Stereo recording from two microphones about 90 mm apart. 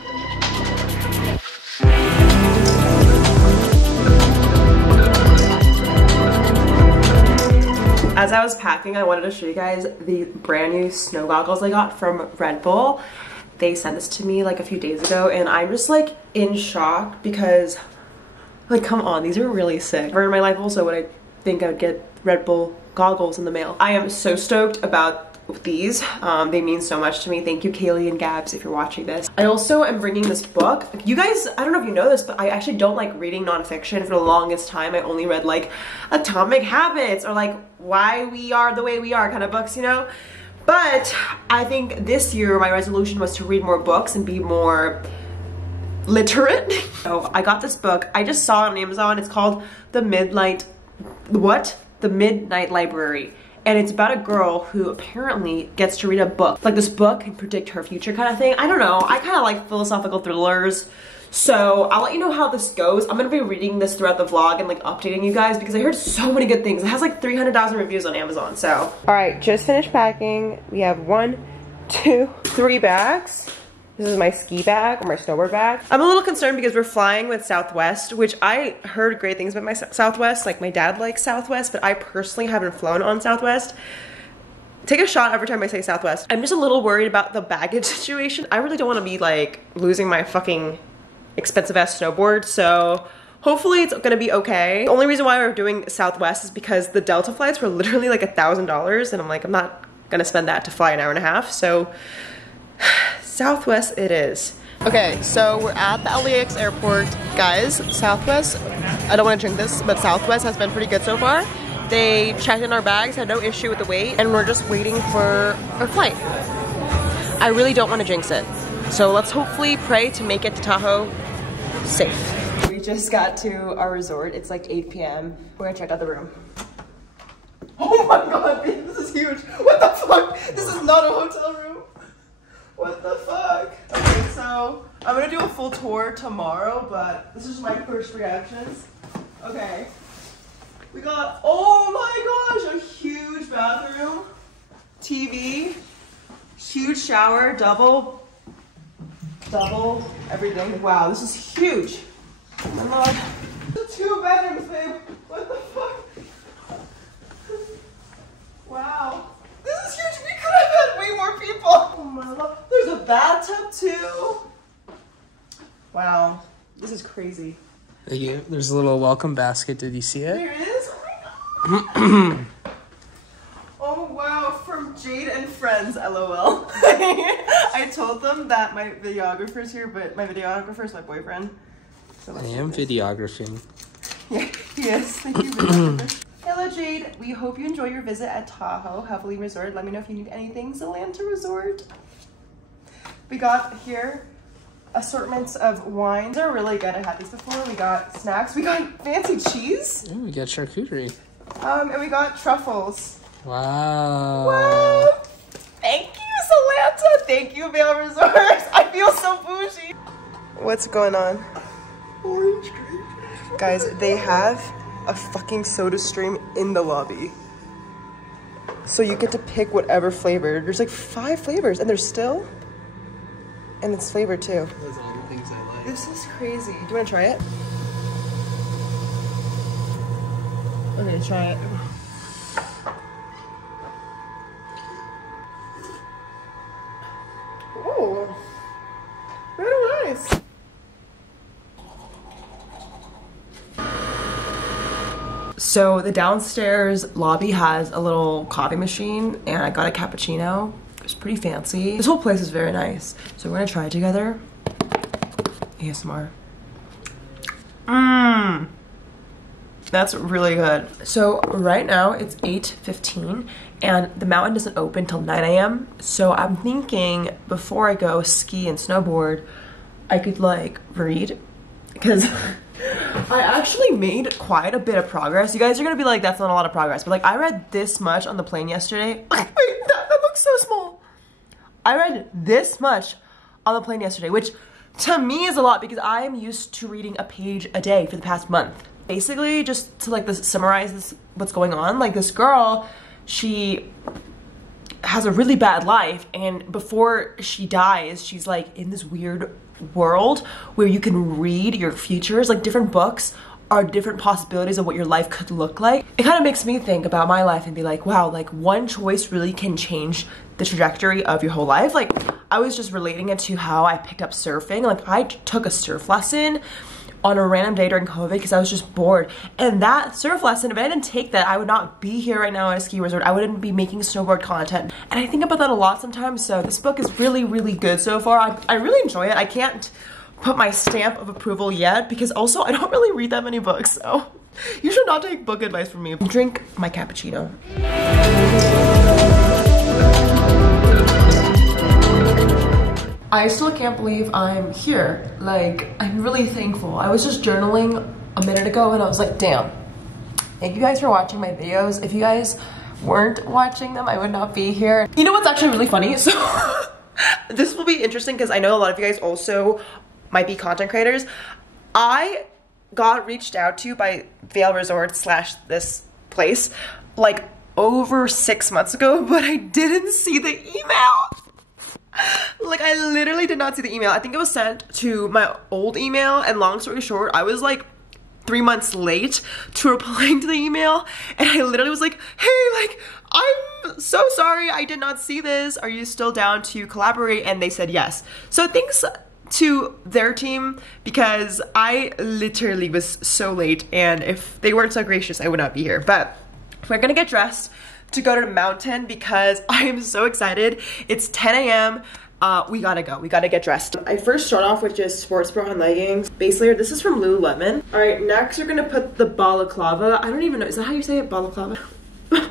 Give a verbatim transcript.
As I was packing, I wanted to show you guys the brand new snow goggles I got from Red Bull. They sent this to me like a few days ago and I'm just like in shock because like, come on, these are really sick. Never in my life also would I think I would get Red Bull goggles in the mail. I am so stoked about these. Um, they mean so much to me. Thank you, Kaylee and Gabs, if you're watching this. I also am bringing this book. You guys, I don't know if you know this, but I actually don't like reading nonfiction. For the longest time, I only read like Atomic Habits or like Why We Are the Way We Are kind of books, you know? But I think this year my resolution was to read more books and be more literate. So I got this book. I just saw it on Amazon. It's called The Midnight, what? The Midnight Library. And it's about a girl who apparently gets to read a book. Like this book can predict her future kind of thing. I don't know. I kind of like philosophical thrillers. So I'll let you know how this goes. I'm gonna be reading this throughout the vlog and like updating you guys because I heard so many good things. It has like three hundred thousand reviews on Amazon, so. All right, just finished packing. We have one, two, three bags. This is my ski bag or my snowboard bag. I'm a little concerned because we're flying with Southwest, which I heard great things about my Southwest. Like my dad likes Southwest, but I personally haven't flown on Southwest. Take a shot every time I say Southwest. I'm just a little worried about the baggage situation. I really don't want to be like losing my fucking expensive ass snowboard, so hopefully it's gonna be okay. The only reason why we're doing Southwest is because the Delta flights were literally like a thousand dollars and I'm like, I'm not gonna spend that to fly an hour and a half, so Southwest it is. Okay, so we're at the L A X airport. Guys, Southwest, I don't want to drink this, but Southwest has been pretty good so far. They checked in our bags, had no issue with the wait, and we're just waiting for our flight. I really don't want to jinx it. So let's hopefully pray to make it to Tahoe safe. We just got to our resort. It's like eight P M We're gonna check out the room. Oh my god, this is huge. What the fuck? This is not a hotel room. What the fuck? Okay, so I'm gonna do a full tour tomorrow, but this is my first reactions. Okay. We got, oh my gosh, a huge bathroom, T V, huge shower, double, double, everything. Wow, this is huge. Oh my god. Two bedrooms, babe. What the fuck? Wow. This is huge. We could have had way more people. Oh my god. There's a bathtub too. Wow. This is crazy. Yeah, there's a little welcome basket. Did you see it? There is? Oh my god. Oh wow, from Jade and Friends, lol. I told them that my videographer's here, but my videographer's my boyfriend. So I am videographing. Yeah, yes, thank you, videographer. Hello Jade, we hope you enjoy your visit at Tahoe Heavily Resort. Let me know if you need anything. Zalanta Resort. We got here assortments of wines. They're really good. I had these before. We got snacks. We got fancy cheese. Oh, we got charcuterie. Um, and we got truffles. Wow. Wow. Thank you, Zalanta. Thank you, Vail Resorts. I feel so bougie. What's going on? Orange drink. Guys, they have a fucking soda stream in the lobby. So you get to pick whatever flavor. There's like five flavors and they're still And it's flavored too. Those are all the things I like. This is crazy. Do you want to try it? Okay, try it. Oh, very nice. So the downstairs lobby has a little coffee machine and I got a cappuccino. It's pretty fancy. This whole place is very nice. So we're gonna try it together. A S M R. Mmm. That's really good. So right now it's eight fifteen and the mountain doesn't open till nine A M So I'm thinking before I go ski and snowboard, I could like read because I actually made quite a bit of progress. You guys are gonna be like, that's not a lot of progress, but like I read this much on the plane yesterday. Wait, that, that looks so small. I read this much on the plane yesterday, which to me is a lot because I am used to reading a page a day for the past month. Basically, just to like this, summarize this, what's going on, like this girl, she has a really bad life, and before she dies, she's like in this weird world where you can read your futures, like different books are different possibilities of what your life could look like. It kind of makes me think about my life and be like, wow, like one choice really can change the trajectory of your whole life. Like I was just relating it to how I picked up surfing. Like I took a surf lesson on a random day during COVID because I was just bored. And that surf lesson, if I didn't take that, I would not be here right now at a ski resort. I wouldn't be making snowboard content. And I think about that a lot sometimes. So this book is really, really good so far. I, I really enjoy it. I can't put my stamp of approval yet because also I don't really read that many books. So you should not take book advice from me. Drink my cappuccino. I still can't believe I'm here. Like, I'm really thankful. I was just journaling a minute ago and I was like, damn. Thank you guys for watching my videos. If you guys weren't watching them, I would not be here. You know what's actually really funny? So this will be interesting because I know a lot of you guys also might be content creators. I got reached out to by Vail Resort slash this place like over six months ago, but I didn't see the email. Like I literally did not see the email. I think it was sent to my old email, and long story short, I was like three months late to replying to the email, and I literally was like, hey, like I'm so sorry I did not see this. Are you still down to collaborate? And they said yes. So thanks to their team because I literally was so late, and if they weren't so gracious, I would not be here. But we're gonna get dressed to go to the mountain because I am so excited. It's ten A M Uh, we gotta go. We gotta get dressed. I first start off with just sports bra and leggings. Base layer. This is from Lululemon. All right, next we're gonna put the balaclava. I don't even know. Is that how you say it? Balaclava?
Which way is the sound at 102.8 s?
5° left (ahead or behind).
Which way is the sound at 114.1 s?
15° left (ahead or behind).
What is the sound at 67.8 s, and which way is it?
Speech, 10° left (ahead or behind).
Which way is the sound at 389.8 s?
5° left (ahead or behind).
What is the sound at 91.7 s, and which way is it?
Speech, centre (ahead or behind).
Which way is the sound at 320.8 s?
10° left (ahead or behind).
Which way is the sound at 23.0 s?
5° left (ahead or behind).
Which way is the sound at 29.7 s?
20° left (ahead or behind).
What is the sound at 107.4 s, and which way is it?
Speech, 5° left (ahead or behind).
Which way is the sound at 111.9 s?
Centre (ahead or behind).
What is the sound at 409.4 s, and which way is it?
Speech, 10° left (ahead or behind).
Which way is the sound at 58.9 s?
5° left (ahead or behind).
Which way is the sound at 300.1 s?
10° left (ahead or behind).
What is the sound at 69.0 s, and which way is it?
Speech, 25° left (ahead or behind).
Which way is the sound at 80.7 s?
Centre (ahead or behind).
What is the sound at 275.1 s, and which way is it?
A woman's voice, 15° left (ahead or behind).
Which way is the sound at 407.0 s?
5° right (ahead or behind).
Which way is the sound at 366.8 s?
15° left (ahead or behind).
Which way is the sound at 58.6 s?
15° left (ahead or behind).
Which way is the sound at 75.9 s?
Centre (ahead or behind).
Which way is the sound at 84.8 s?
Centre (ahead or behind).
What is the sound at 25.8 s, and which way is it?
A woman's voice, 5° left (ahead or behind).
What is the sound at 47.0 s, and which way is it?
Speech, 15° left (ahead or behind).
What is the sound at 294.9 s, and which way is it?
A woman's voice, 10° left (ahead or behind).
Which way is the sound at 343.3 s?
20° right (ahead or behind).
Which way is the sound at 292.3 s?
15° left (ahead or behind).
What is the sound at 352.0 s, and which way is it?
A woman's voice, 20° right (ahead or behind).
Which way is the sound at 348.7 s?
20° right (ahead or behind).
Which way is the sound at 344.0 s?
20° right (ahead or behind).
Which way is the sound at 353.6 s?
25° left (ahead or behind).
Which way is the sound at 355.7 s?
20° left (ahead or behind).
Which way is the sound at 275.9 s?
Centre (ahead or behind).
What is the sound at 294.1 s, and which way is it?
A woman's voice, 20° left (ahead or behind).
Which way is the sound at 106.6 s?
15° right (ahead or behind).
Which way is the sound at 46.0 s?
5° right (ahead or behind).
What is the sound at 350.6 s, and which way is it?
A woman's voice, 30° left (ahead or behind).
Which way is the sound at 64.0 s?
5° left (ahead or behind).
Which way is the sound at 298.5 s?
5° left (ahead or behind).